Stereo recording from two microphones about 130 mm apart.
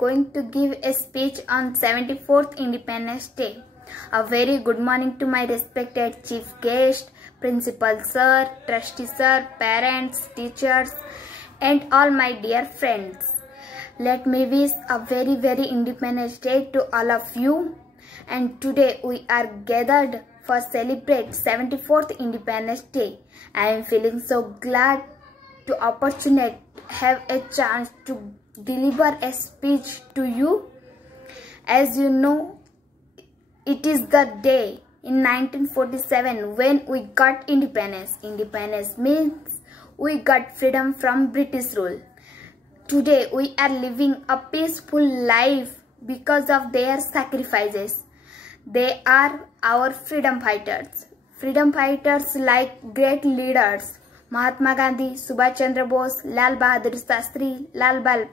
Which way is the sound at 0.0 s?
10° right (ahead or behind).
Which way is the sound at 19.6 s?
10° right (ahead or behind).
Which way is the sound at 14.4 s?
10° right (ahead or behind).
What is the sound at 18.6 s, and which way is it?
A woman's voice, 10° right (ahead or behind).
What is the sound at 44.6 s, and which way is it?
A woman's voice, 15° right (ahead or behind).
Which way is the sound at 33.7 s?
10° right (ahead or behind).